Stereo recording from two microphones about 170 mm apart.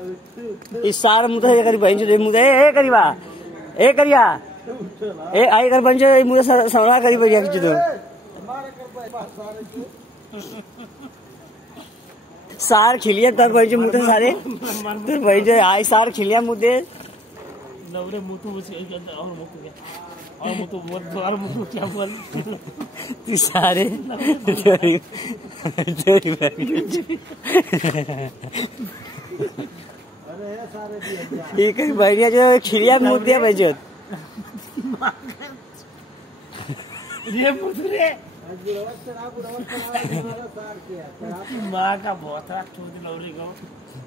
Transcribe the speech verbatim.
इशारा मुझे ये करी बहन जो मुझे ए करीबा ए करिया ए आई कर बहन जो मुझे सामना करी बढ़िया किसी तो सार खिलिया तर बहन जो मुझे सारे तर बहन जो आई सार खिलिया मुझे नवरे मुतु मुझे एक अंदर और मुतु गया और मुतु बहुत बार मुतु क्या बोल तू सारे जोरी जोरी ये कहीं बढ़िया जो खिलिया मुद्दे भाई जो ये मुद्दे माँ का बहुत रात छोड़ दिया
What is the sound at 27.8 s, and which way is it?
Speech, 45° left (ahead or behind).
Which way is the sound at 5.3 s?
30° left (ahead or behind).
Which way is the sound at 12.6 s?
20° left (ahead or behind).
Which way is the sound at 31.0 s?
20° left (ahead or behind).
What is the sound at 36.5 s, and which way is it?
Speech, 25° left (ahead or behind).